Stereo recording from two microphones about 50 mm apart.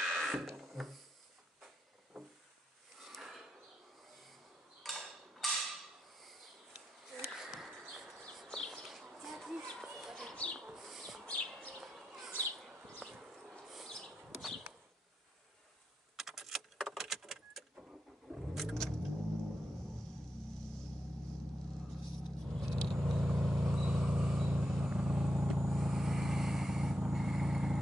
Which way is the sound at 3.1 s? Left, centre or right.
Centre.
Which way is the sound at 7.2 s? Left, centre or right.
Centre.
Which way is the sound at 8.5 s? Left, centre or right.
Centre.